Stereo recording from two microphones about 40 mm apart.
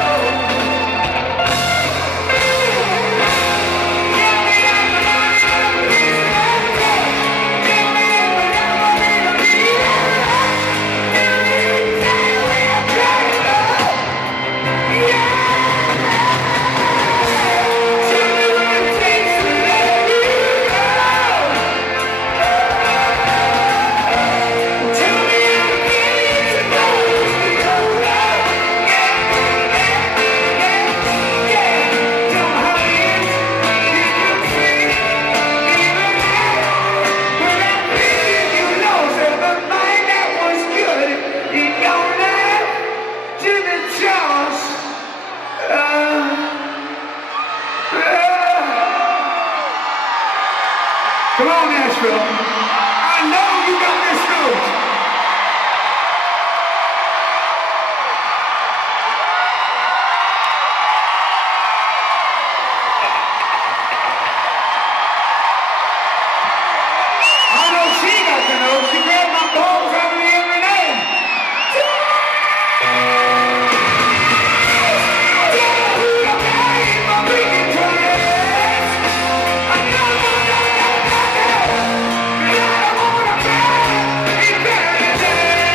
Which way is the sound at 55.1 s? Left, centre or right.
Centre.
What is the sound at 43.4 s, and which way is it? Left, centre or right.
Music, left.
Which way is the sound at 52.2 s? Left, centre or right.
Centre.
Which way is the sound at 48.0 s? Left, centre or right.
Left.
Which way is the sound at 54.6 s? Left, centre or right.
Centre.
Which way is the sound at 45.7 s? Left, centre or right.
Left.